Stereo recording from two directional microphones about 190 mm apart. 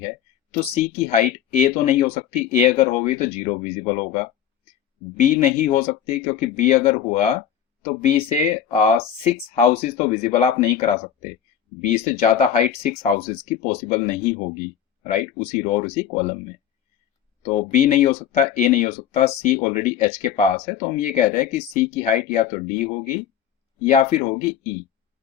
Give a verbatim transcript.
है तो सी की हाइट ए तो नहीं हो सकती, ए अगर होगी तो जीरो विजिबल होगा। बी नहीं हो सकती क्योंकि बी अगर हुआ तो बी से सिक्स हाउसेस तो विजिबल आप नहीं करा सकते, बी से ज्यादा हाइट सिक्स हाउसेस की पॉसिबल नहीं होगी, राइट, उसी रो और उसी कॉलम में। तो बी नहीं हो सकता, ए नहीं हो सकता, सी ऑलरेडी एच के पास है, तो हम ये कह रहे हैं कि सी की हाइट या तो डी होगी या फिर होगी ई।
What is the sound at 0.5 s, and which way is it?
Speech, 35° left (ahead or behind).